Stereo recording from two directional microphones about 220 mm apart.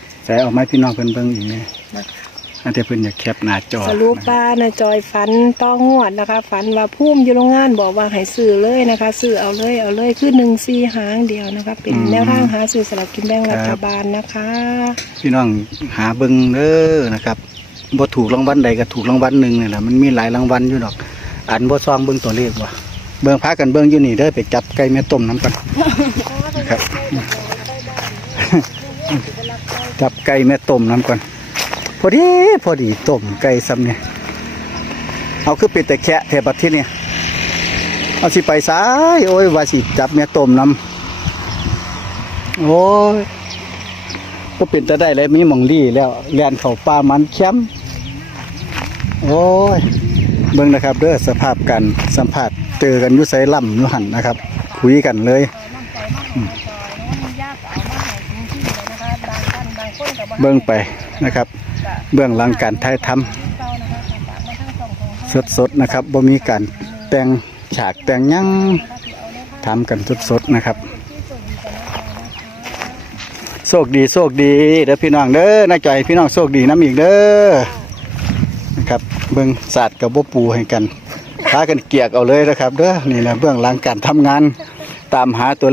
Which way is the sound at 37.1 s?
30° left (ahead or behind).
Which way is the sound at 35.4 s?
10° left (ahead or behind).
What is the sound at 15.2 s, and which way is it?
Speech, centre (ahead or behind).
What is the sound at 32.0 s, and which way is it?
Speech, 15° left (ahead or behind).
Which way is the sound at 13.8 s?
35° left (ahead or behind).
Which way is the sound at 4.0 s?
40° left (ahead or behind).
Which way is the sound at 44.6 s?
20° left (ahead or behind).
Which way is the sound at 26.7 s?
10° right (ahead or behind).